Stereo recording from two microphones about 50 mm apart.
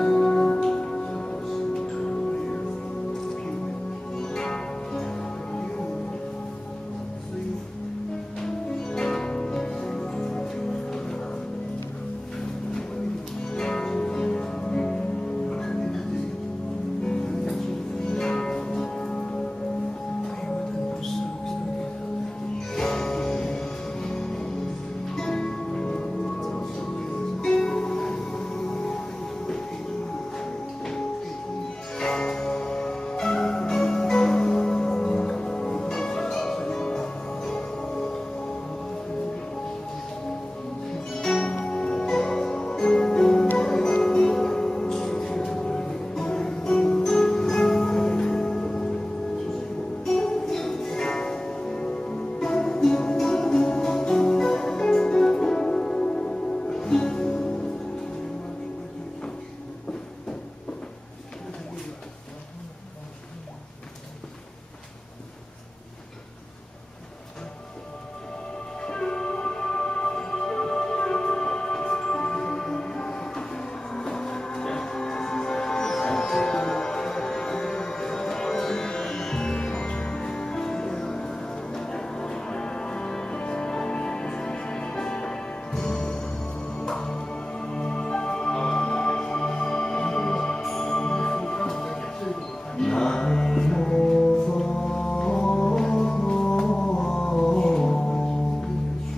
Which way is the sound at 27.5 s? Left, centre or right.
Centre.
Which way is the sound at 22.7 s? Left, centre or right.
Centre.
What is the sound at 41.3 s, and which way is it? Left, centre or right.
Music, centre.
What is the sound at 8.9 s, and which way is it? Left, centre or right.
Music, centre.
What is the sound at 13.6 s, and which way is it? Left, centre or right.
Music, centre.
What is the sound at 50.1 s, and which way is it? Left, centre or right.
Music, centre.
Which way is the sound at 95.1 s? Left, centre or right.
Centre.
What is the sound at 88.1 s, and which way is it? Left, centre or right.
Music, centre.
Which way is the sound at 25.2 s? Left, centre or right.
Centre.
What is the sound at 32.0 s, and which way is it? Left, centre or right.
Music, centre.